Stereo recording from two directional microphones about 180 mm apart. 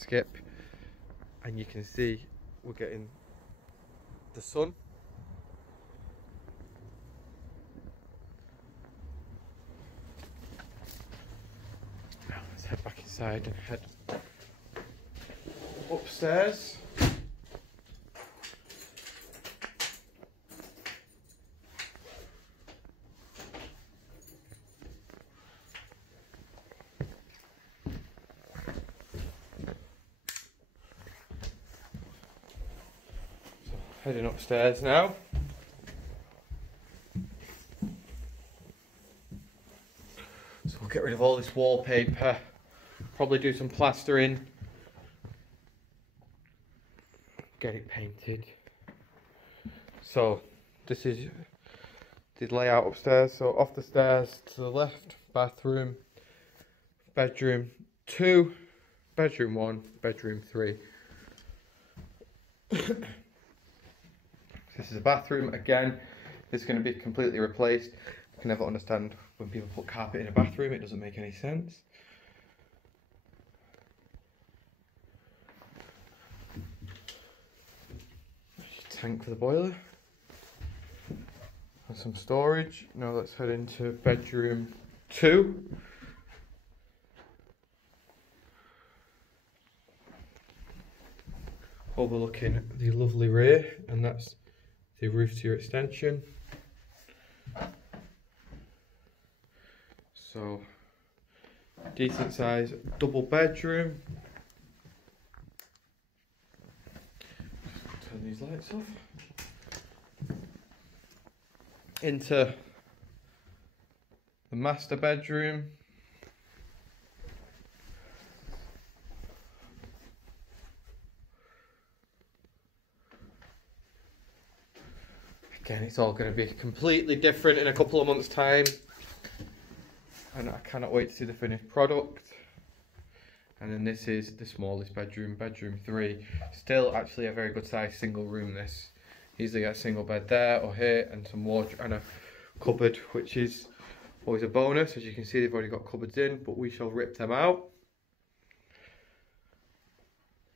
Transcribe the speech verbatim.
skip, and you can see we're getting the sun. Now let's head back inside and head upstairs. Heading upstairs now. So we'll get rid of all this wallpaper, probably do some plastering, get it painted. So this is the layout upstairs. So off the stairs to the left, bathroom, bedroom two, bedroom one, bedroom three. This is a bathroom. Again, it's going to be completely replaced. I can never understand when people put carpet in a bathroom, it doesn't make any sense. Tank for the boiler. And some storage. Now let's head into bedroom two. Overlooking the lovely rear, and that's the roof to your extension. So decent size double bedroom. Turn these lights off. Into the master bedroom. Again, it's all going to be completely different in a couple of months' time, and I cannot wait to see the finished product. And then this is the smallest bedroom, bedroom three. Still actually a very good size single room this. Easily got a single bed there or here, and some wardrobe and a cupboard, which is always a bonus. As you can see, they've already got cupboards in, but we shall rip them out.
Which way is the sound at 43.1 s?
10° right (ahead or behind).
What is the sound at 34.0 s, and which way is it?
Speech, centre (ahead or behind).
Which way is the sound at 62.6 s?
5° left (ahead or behind).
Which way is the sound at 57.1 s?
10° left (ahead or behind).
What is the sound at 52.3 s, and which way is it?
Speech, 5° left (ahead or behind).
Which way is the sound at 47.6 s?
25° left (ahead or behind).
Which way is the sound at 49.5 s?
30° left (ahead or behind).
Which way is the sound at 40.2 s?
5° left (ahead or behind).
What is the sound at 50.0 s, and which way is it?
A man's voice, 10° left (ahead or behind).